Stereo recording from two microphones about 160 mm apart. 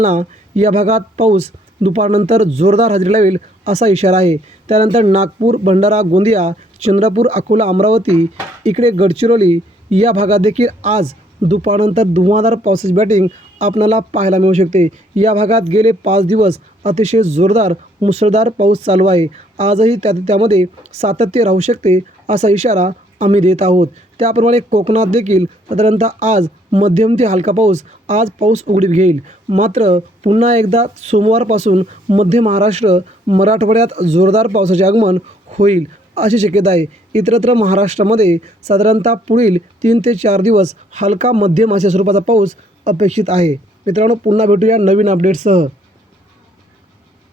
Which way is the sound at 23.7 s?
45° right (ahead or behind).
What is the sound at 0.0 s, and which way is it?
Speech, 45° right (ahead or behind).